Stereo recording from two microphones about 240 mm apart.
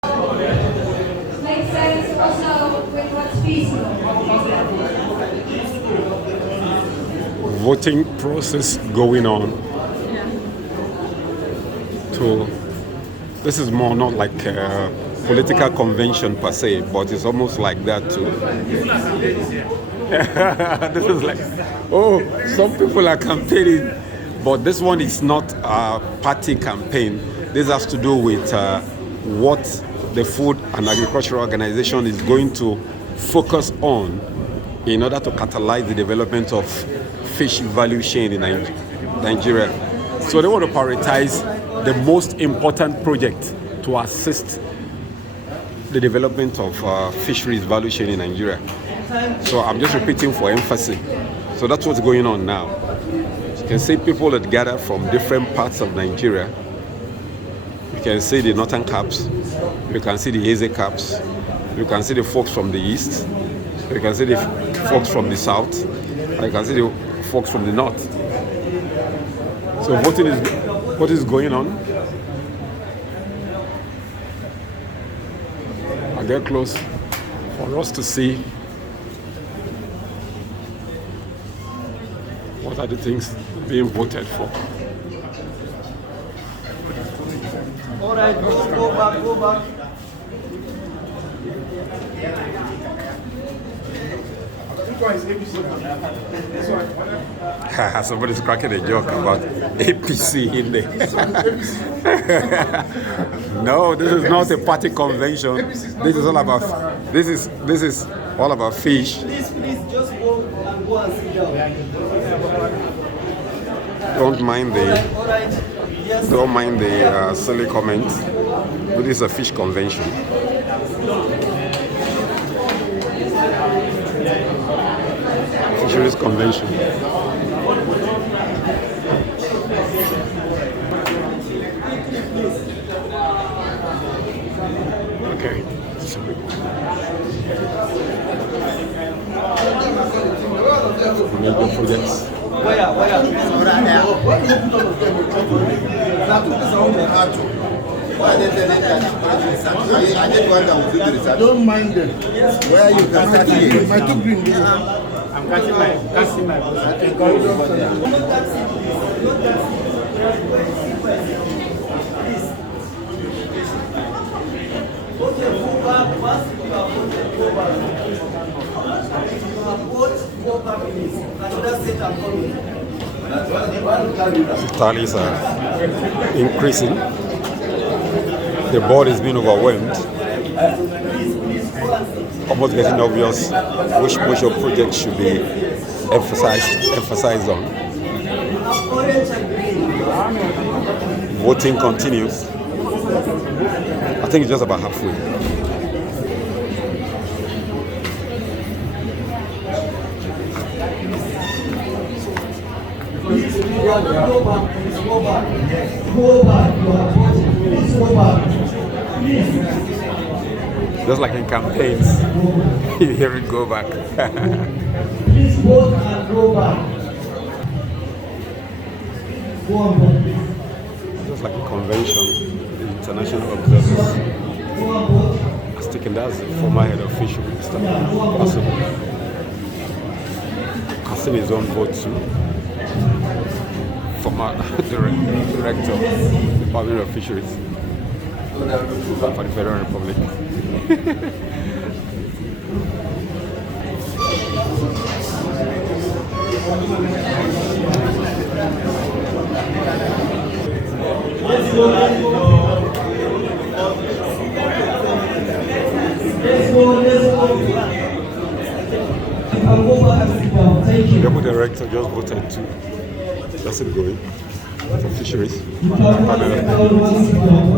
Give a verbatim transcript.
Makes sense also with what's feasible. Voting process going on. Yeah. To this is more not like a political convention per se, but it's almost like that too. This is like, oh, some people are campaigning, but this one is not a party campaign. This has to do with uh, what the Food and Agricultural Organization is going to focus on in order to catalyze the development of fish value chain in Nigeria. So they want to prioritize the most important project to assist the development of uh, fisheries value chain in Nigeria. So I'm just repeating for emphasis. So that's what's going on now. You can see people that gather from different parts of Nigeria. You can see the Northern Caps. You can see the Eze Caps. You can see the folks from the east. You can see the folks from the south. And you can see the folks from the north. So voting is what is going on. I get close for us to see what are the things being voted for. All right, go back, go back. Somebody's cracking a joke about A P C in there. No, this is not a party convention. This is all about. This is this is all about fish. Please, please, just go and go and sit down. Don't mind the. All right, all right. Yes. Don't mind the uh, silly comments. But this is a fish convention. Fisheries convention. Okay. Major projects. Where? Don't mind them. Where you can start here. My two green. I'm catching my, catching my boss. I can go over there. Tallies are increasing. The board is being overwhelmed. Almost getting obvious which which your project should be emphasized emphasized on. Voting continues. I think it's just about halfway. Go back, please go back. Go back, please go back. Please. Just like in campaigns, you hear it go back. Please vote and go back. Go on, just like a convention, the international observers has taken that as the former head of fisheries, Mister Possible, casting his own vote too. Former director of the Department of Fisheries for the Federal Republic. Let's go, let's go, let's go. The Deputy Director just voted too. That's it going for fisheries.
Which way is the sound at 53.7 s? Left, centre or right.
Centre.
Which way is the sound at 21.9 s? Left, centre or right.
Centre.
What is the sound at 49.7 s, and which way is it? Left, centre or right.
Speech, centre.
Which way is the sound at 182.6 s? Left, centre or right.
Centre.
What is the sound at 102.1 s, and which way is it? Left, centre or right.
A man's voice, centre.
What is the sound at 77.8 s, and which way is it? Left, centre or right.
A man's voice, centre.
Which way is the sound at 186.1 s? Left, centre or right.
Centre.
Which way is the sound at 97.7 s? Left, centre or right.
Centre.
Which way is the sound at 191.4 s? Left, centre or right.
Centre.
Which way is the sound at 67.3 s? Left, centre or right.
Centre.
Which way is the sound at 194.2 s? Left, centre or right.
Centre.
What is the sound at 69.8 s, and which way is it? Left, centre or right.
A man's voice, centre.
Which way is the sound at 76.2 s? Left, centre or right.
Centre.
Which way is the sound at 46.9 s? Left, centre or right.
Centre.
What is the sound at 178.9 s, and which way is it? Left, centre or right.
Speech, centre.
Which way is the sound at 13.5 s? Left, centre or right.
Centre.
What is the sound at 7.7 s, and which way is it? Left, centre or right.
Speech, centre.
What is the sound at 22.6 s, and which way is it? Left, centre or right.
A man's voice, centre.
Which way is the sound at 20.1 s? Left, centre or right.
Centre.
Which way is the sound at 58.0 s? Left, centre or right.
Centre.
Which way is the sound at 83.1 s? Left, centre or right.
Centre.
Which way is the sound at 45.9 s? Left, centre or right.
Centre.